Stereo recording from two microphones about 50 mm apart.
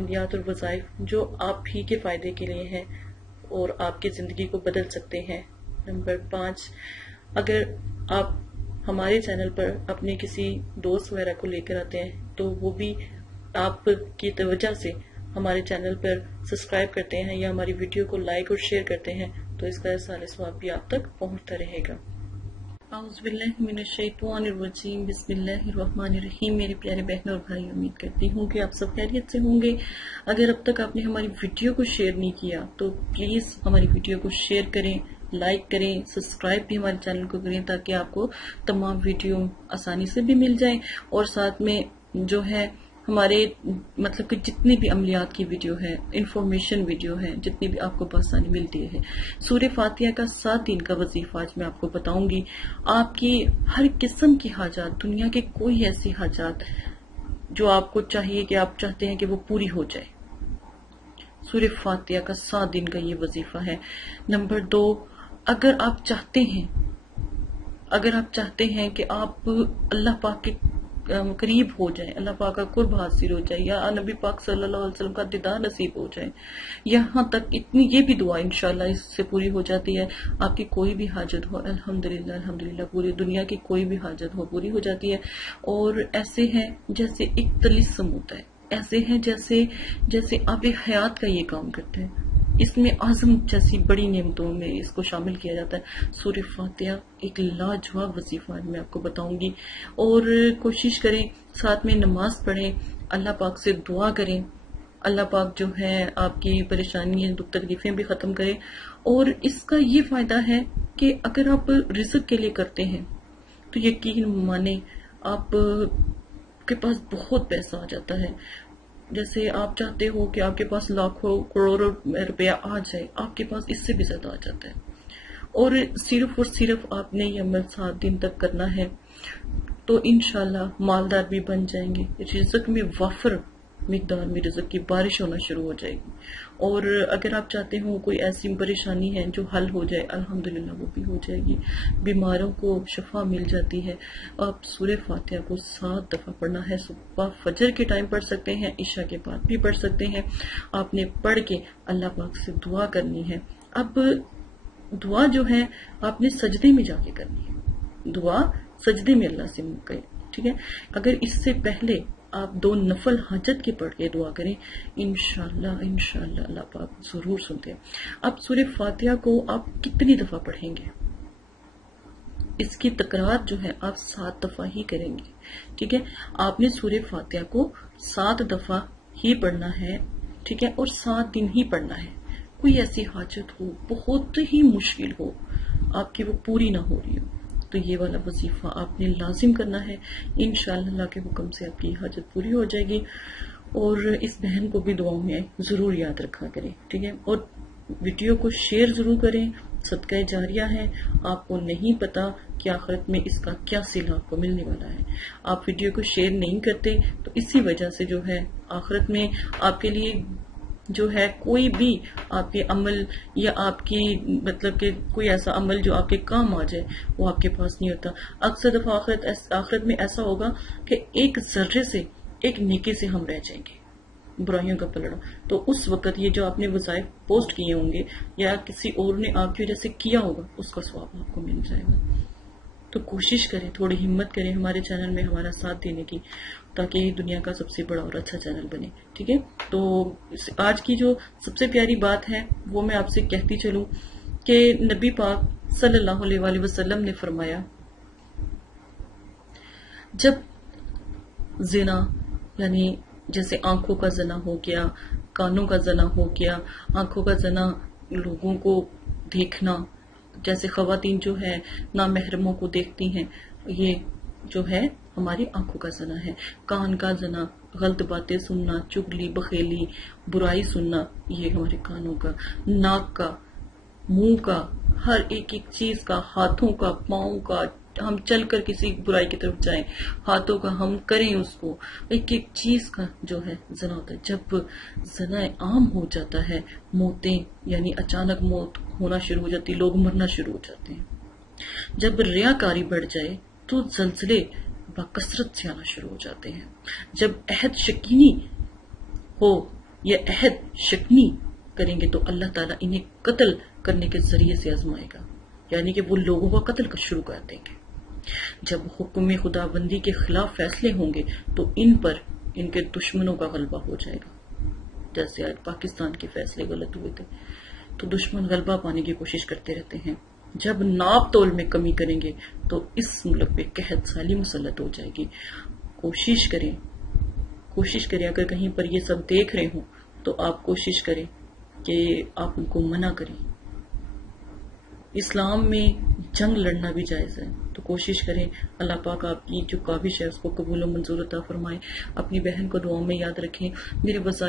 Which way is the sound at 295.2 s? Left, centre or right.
Right.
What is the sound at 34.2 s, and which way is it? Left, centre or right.
Speech, right.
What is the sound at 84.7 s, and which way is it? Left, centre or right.
Speech, centre.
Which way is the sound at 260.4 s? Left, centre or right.
Right.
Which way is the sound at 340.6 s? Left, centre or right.
Centre.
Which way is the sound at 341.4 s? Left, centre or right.
Centre.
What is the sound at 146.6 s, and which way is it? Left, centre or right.
Speech, right.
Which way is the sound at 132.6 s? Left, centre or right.
Centre.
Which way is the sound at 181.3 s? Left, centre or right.
Right.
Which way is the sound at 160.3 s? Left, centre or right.
Right.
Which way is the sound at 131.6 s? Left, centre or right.
Right.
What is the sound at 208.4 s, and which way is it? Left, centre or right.
Speech, centre.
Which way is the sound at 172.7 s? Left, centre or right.
Right.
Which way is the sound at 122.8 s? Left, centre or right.
Right.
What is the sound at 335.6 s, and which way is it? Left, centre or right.
Speech, centre.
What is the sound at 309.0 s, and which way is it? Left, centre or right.
Speech, centre.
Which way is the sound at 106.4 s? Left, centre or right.
Centre.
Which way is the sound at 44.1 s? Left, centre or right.
Right.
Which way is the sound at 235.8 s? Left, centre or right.
Right.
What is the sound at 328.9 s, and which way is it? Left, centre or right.
Speech, right.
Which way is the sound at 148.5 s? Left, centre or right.
Centre.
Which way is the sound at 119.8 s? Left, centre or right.
Right.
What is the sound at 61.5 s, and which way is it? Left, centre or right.
Speech, right.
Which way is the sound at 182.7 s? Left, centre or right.
Right.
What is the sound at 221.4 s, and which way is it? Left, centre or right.
A woman's voice, right.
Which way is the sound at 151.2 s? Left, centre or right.
Centre.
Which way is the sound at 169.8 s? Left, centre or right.
Right.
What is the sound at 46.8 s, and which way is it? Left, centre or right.
Speech, centre.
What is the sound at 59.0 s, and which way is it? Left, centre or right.
Speech, centre.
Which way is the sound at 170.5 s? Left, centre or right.
Right.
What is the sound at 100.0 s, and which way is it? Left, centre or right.
Speech, centre.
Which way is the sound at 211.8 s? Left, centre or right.
Right.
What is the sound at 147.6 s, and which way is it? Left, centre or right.
Speech, centre.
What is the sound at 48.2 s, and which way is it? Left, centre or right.
Speech, right.